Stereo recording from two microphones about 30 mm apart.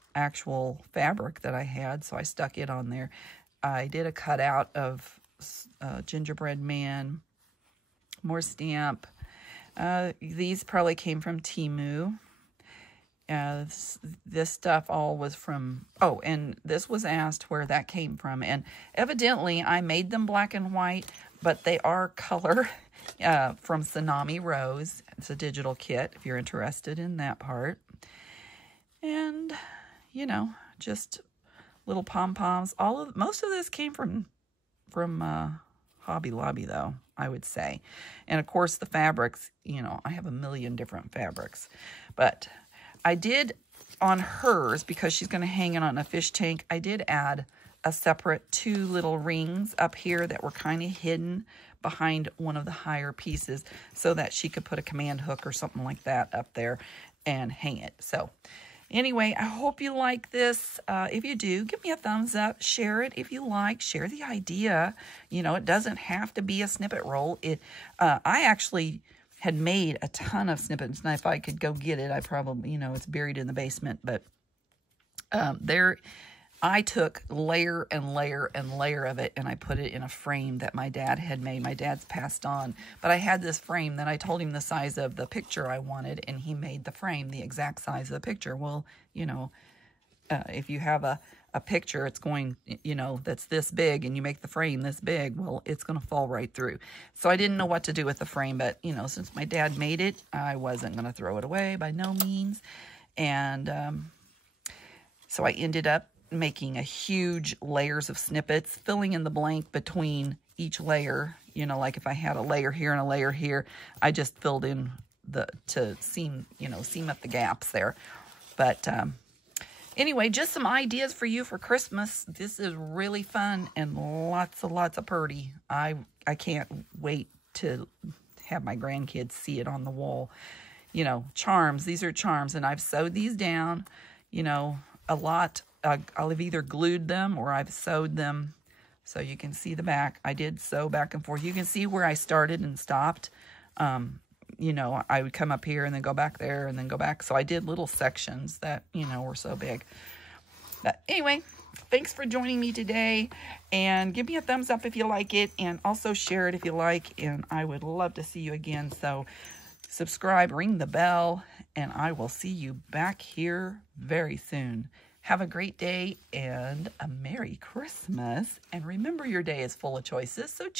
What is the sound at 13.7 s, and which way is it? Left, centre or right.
Speech, right.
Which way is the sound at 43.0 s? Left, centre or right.
Right.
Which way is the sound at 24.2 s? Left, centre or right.
Right.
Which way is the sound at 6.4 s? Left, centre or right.
Right.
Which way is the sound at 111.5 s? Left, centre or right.
Centre.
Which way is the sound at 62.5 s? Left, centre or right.
Right.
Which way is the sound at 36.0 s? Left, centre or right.
Right.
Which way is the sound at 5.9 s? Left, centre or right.
Right.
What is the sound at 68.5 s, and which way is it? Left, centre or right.
Speech, right.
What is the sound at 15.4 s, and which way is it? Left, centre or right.
Speech, centre.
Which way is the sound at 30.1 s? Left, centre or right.
Centre.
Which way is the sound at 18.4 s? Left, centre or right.
Right.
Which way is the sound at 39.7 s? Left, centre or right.
Right.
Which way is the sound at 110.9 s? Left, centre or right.
Right.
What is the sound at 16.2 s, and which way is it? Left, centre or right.
Speech, right.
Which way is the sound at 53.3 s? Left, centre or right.
Centre.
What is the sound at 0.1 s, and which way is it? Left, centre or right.
Speech, right.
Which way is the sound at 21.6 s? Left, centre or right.
Right.